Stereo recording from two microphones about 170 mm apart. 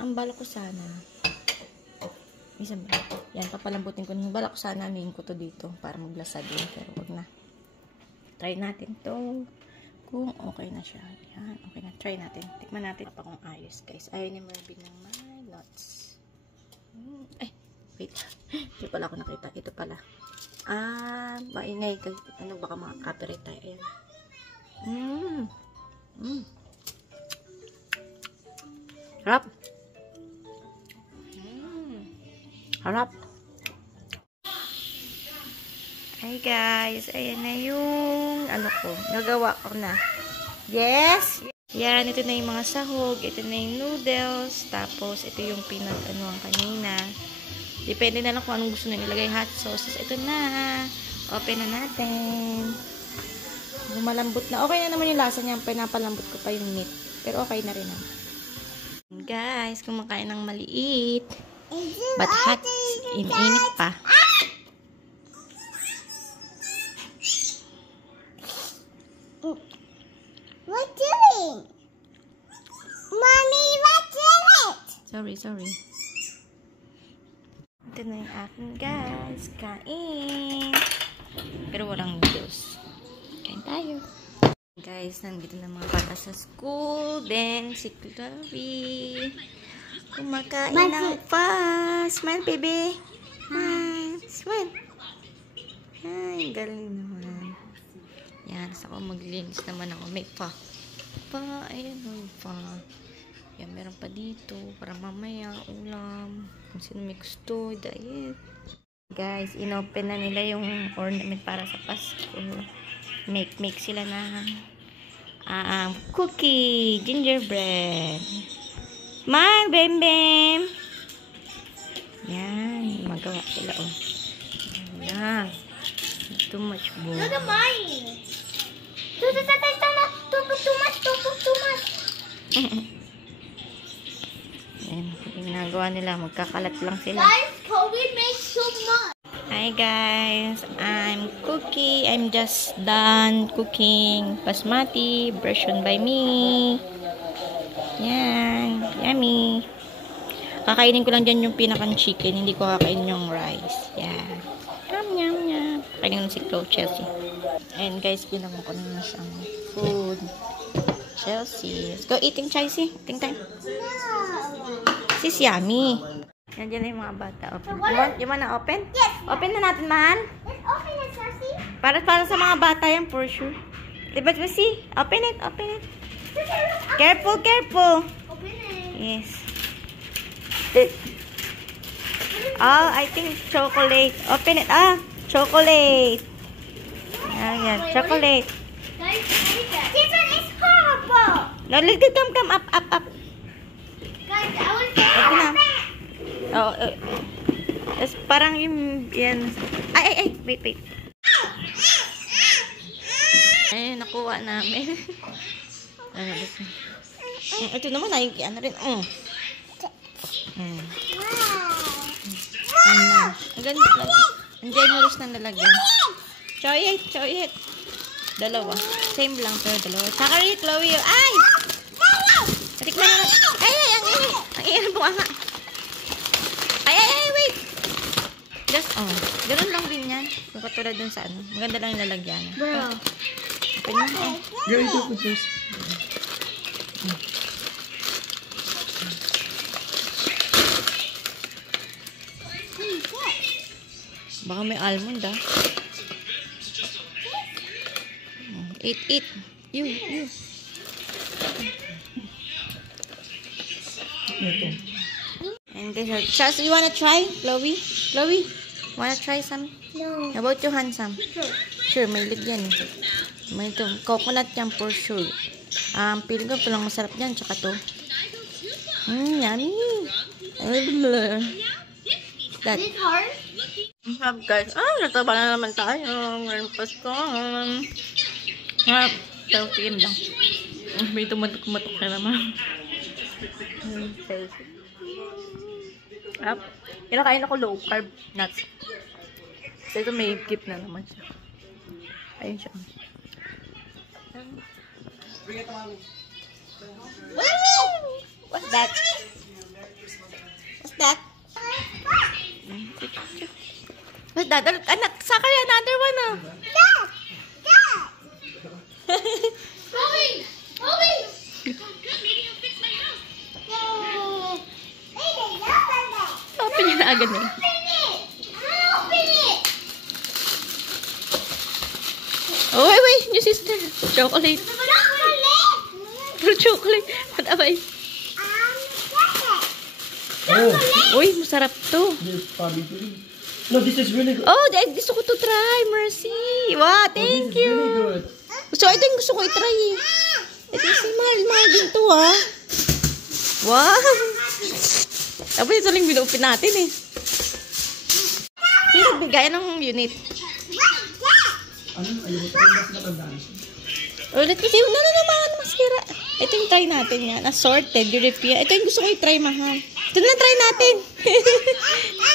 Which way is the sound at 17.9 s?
5° left (ahead or behind).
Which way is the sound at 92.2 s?
15° right (ahead or behind).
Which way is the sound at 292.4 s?
5° right (ahead or behind).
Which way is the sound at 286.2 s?
5° right (ahead or behind).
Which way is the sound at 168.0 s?
15° right (ahead or behind).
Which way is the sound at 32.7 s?
10° right (ahead or behind).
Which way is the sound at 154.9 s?
10° right (ahead or behind).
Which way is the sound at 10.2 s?
20° left (ahead or behind).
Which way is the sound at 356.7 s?
40° right (ahead or behind).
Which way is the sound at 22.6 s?
15° right (ahead or behind).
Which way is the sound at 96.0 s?
15° right (ahead or behind).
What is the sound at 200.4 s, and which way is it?
Speech, 15° right (ahead or behind).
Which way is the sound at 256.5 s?
35° right (ahead or behind).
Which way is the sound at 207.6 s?
35° right (ahead or behind).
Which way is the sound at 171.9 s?
25° right (ahead or behind).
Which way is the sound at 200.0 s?
30° right (ahead or behind).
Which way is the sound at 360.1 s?
35° right (ahead or behind).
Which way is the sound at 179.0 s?
15° right (ahead or behind).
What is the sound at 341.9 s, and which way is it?
Speech, 45° right (ahead or behind).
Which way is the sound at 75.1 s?
30° right (ahead or behind).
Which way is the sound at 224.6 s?
15° right (ahead or behind).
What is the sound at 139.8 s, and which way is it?
Speech, 5° right (ahead or behind).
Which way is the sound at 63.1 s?
30° right (ahead or behind).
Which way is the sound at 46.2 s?
10° right (ahead or behind).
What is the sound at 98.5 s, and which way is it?
Speech, 5° right (ahead or behind).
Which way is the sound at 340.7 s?
45° right (ahead or behind).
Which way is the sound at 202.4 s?
70° right (ahead or behind).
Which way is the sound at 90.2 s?
15° right (ahead or behind).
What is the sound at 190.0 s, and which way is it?
Children playing, 50° right (ahead or behind).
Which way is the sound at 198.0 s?
15° right (ahead or behind).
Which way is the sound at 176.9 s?
15° right (ahead or behind).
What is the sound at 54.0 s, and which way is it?
Speech, 15° left (ahead or behind).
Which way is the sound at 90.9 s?
10° right (ahead or behind).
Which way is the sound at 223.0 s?
25° right (ahead or behind).